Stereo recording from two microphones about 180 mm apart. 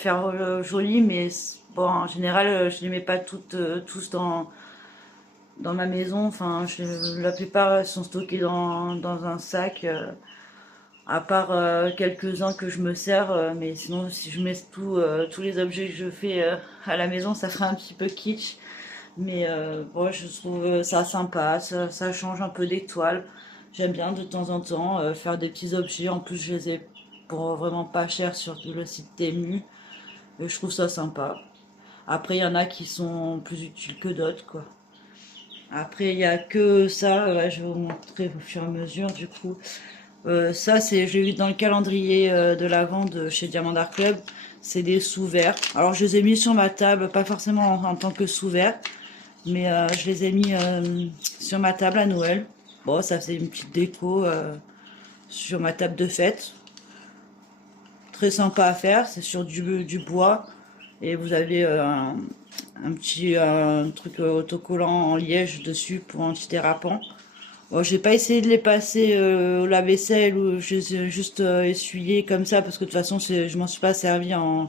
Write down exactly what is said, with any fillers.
faire euh, joli, mais bon, en général, je les mets pas toutes, euh, tous dans, dans ma maison. Enfin, je, la plupart sont stockés dans, dans un sac, euh, à part euh, quelques-uns que je me sers. Euh, mais sinon, si je mets tout, euh, tous les objets que je fais euh, à la maison, ça ferait un petit peu kitsch. Mais euh, bon, je trouve ça sympa, ça, ça change un peu des toiles. J'aime bien de temps en temps euh, faire des petits objets. En plus, je les ai pour vraiment pas cher sur le site Temu. Et je trouve ça sympa. Après, il y en a qui sont plus utiles que d'autres, quoi. Après, il n'y a que ça. Ouais, je vais vous montrer au fur et à mesure, du coup. Euh, ça, c'est, je l'ai vu dans le calendrier euh, de l'Avent de chez Diamant Art Club. C'est des sous-verts. Alors, je les ai mis sur ma table, pas forcément en, en tant que sous-verts. Mais euh, je les ai mis euh, sur ma table à Noël. Bon, ça fait une petite déco euh, sur ma table de fête. Très sympa à faire, c'est sur du, du bois. Et vous avez euh, un, un petit un truc autocollant en liège dessus pour antidérapant. Bon, j'ai pas essayé de les passer euh, au lave-vaisselle ou je les ai juste euh, essuyé comme ça parce que de toute façon je m'en suis pas servi en,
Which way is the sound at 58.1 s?
45° left (ahead or behind).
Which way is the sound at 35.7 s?
60° left (ahead or behind).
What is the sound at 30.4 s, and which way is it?
Speech, 25° left (ahead or behind).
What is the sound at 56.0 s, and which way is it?
Speech, 45° left (ahead or behind).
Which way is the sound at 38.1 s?
45° left (ahead or behind).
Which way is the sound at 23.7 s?
40° left (ahead or behind).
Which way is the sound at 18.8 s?
15° left (ahead or behind).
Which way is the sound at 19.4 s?
35° left (ahead or behind).